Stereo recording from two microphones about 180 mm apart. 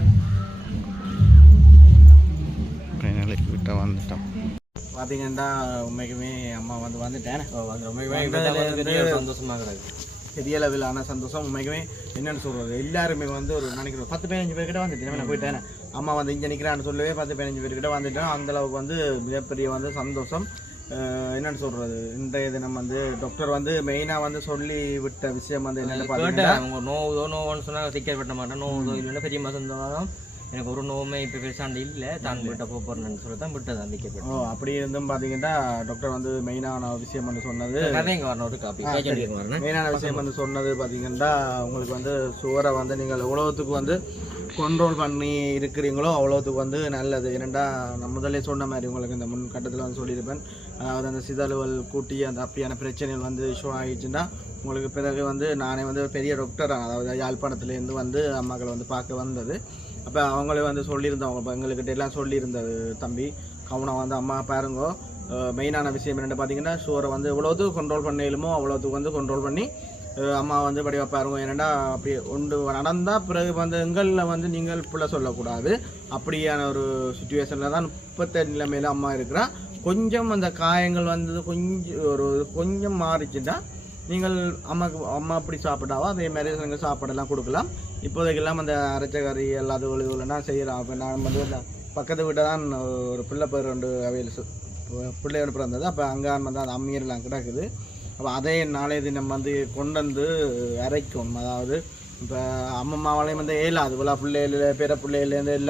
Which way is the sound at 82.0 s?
10° right (ahead or behind).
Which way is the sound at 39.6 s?
10° left (ahead or behind).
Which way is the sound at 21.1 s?
15° left (ahead or behind).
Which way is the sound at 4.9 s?
5° left (ahead or behind).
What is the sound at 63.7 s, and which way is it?
Speech, 5° left (ahead or behind).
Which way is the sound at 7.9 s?
15° right (ahead or behind).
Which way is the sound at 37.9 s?
15° right (ahead or behind).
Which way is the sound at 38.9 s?
35° right (ahead or behind).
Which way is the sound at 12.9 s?
10° left (ahead or behind).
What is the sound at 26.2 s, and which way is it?
Speech, 10° right (ahead or behind).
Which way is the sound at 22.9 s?
15° left (ahead or behind).